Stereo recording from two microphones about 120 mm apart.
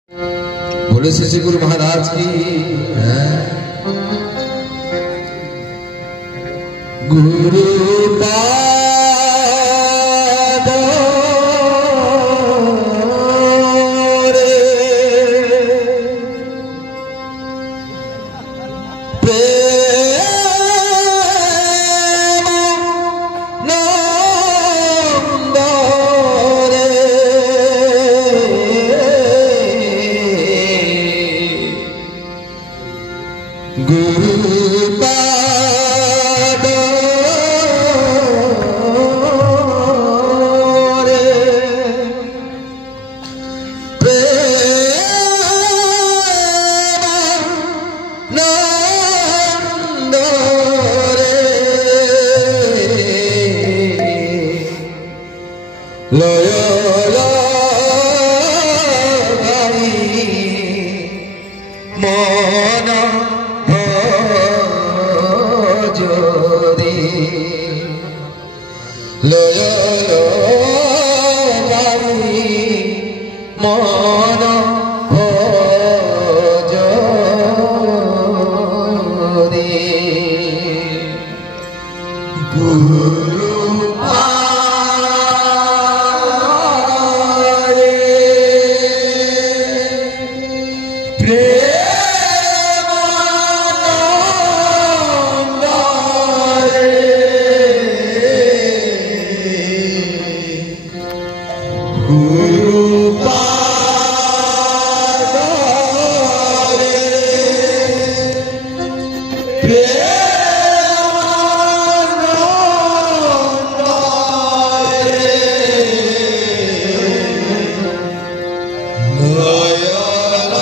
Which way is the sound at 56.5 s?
50° right (ahead or behind).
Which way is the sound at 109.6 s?
60° right (ahead or behind).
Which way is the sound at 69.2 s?
40° right (ahead or behind).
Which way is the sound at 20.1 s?
50° right (ahead or behind).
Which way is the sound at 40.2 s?
50° right (ahead or behind).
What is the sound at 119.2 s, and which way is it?
Music, 75° right (ahead or behind).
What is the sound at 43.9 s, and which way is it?
Music, 45° right (ahead or behind).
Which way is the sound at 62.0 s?
90° right.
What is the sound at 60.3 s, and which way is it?
Music, 65° right (ahead or behind).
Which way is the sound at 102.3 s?
60° right (ahead or behind).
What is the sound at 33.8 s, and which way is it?
Music, 50° right (ahead or behind).